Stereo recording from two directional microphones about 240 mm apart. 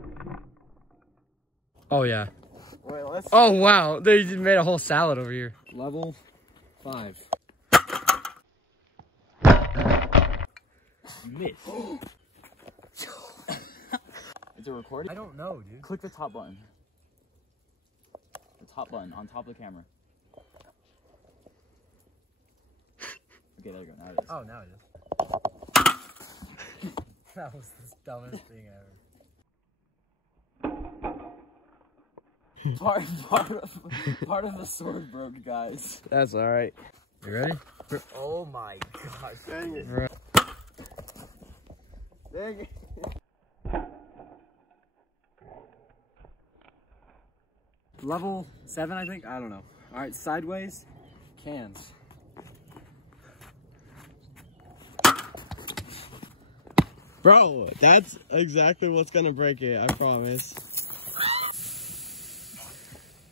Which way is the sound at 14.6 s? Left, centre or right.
Left.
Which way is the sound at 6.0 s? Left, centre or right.
Centre.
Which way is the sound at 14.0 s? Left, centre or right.
Centre.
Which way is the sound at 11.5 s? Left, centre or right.
Centre.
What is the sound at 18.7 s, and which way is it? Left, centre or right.
Speech, left.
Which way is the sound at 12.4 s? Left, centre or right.
Left.